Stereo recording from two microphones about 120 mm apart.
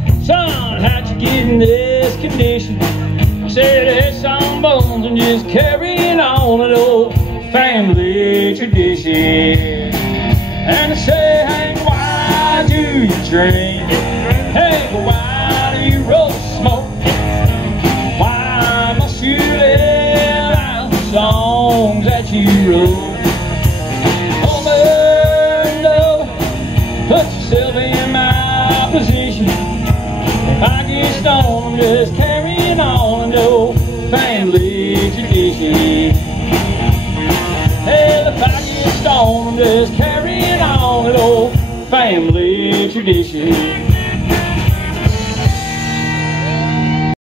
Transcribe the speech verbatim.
Son, how'd you get in this condition? I said, hey, some bones and just carrying on an old family tradition. And I say, Hank, why do you drink? Hank, why do you roll smoke? Why must you live out the songs that you wrote? Over and over, put yourself in my position. If I get stoned, I'm just carrying on an old family tradition. Hell, if I get stoned, I'm just carrying on an old family tradition.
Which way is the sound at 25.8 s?
45° left (ahead or behind).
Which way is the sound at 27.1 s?
45° left (ahead or behind).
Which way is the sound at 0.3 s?
65° left (ahead or behind).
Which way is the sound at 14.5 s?
50° left (ahead or behind).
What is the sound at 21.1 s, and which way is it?
Music, 55° left (ahead or behind).